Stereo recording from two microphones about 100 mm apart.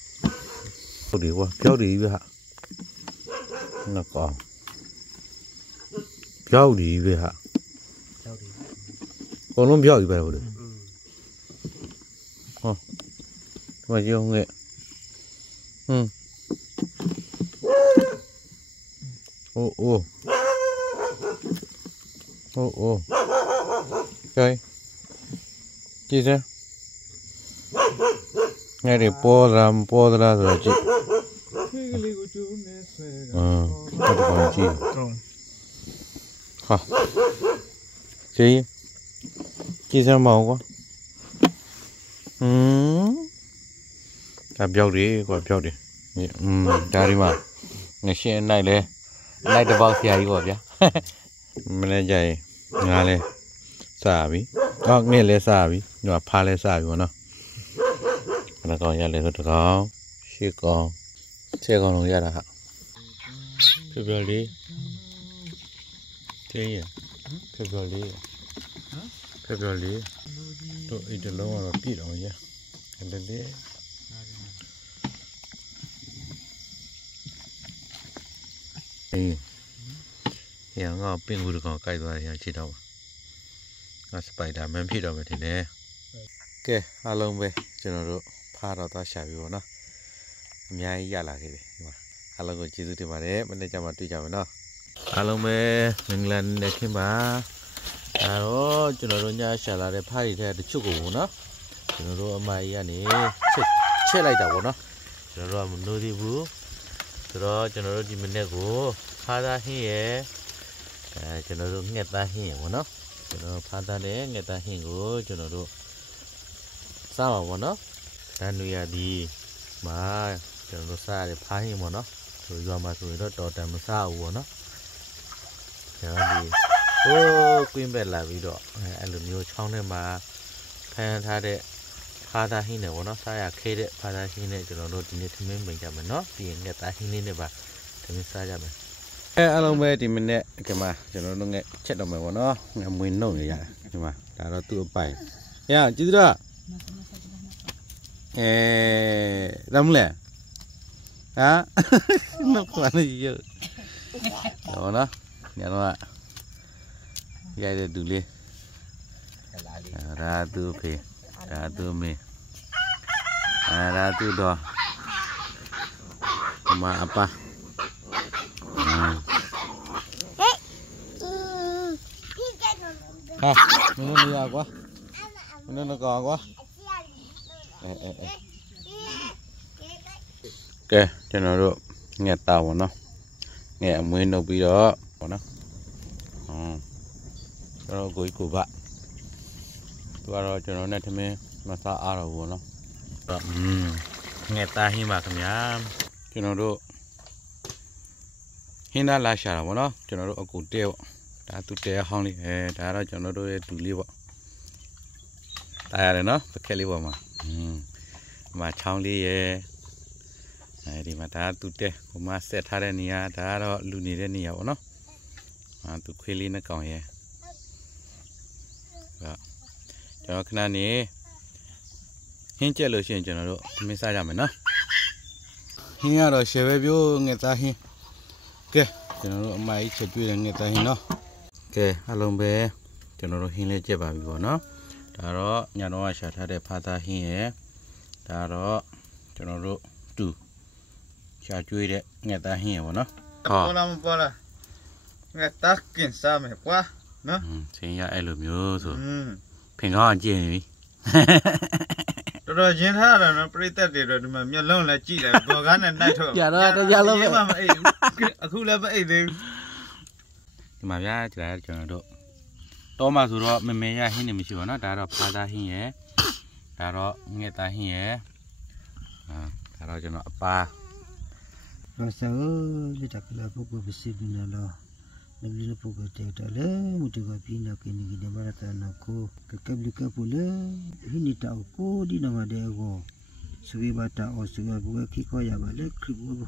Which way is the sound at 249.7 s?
20° right (ahead or behind).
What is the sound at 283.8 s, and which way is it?
Speech, 25° right (ahead or behind).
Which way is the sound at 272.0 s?
75° right (ahead or behind).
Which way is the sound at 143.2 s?
35° right (ahead or behind).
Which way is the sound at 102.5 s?
50° right (ahead or behind).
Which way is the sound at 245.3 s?
40° right (ahead or behind).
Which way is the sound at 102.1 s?
65° right (ahead or behind).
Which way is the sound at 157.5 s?
45° right (ahead or behind).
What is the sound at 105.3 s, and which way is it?
Speech, 10° right (ahead or behind).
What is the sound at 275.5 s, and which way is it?
Speech, 55° right (ahead or behind).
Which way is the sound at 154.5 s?
45° right (ahead or behind).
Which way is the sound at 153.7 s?
55° right (ahead or behind).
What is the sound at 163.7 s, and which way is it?
Speech, 25° right (ahead or behind).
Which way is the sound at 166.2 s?
20° right (ahead or behind).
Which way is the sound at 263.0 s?
5° left (ahead or behind).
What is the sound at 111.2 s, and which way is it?
Speech, 25° right (ahead or behind).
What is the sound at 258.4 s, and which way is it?
A man's voice, 40° right (ahead or behind).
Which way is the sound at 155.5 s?
50° right (ahead or behind).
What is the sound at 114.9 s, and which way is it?
Speech, 60° right (ahead or behind).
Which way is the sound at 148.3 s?
40° right (ahead or behind).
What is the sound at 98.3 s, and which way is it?
Speech, 50° right (ahead or behind).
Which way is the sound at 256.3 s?
45° right (ahead or behind).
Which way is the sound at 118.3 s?
25° right (ahead or behind).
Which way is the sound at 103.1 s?
20° left (ahead or behind).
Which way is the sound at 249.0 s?
35° right (ahead or behind).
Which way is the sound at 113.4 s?
45° right (ahead or behind).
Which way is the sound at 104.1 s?
30° right (ahead or behind).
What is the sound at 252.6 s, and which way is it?
A man's voice, 30° right (ahead or behind).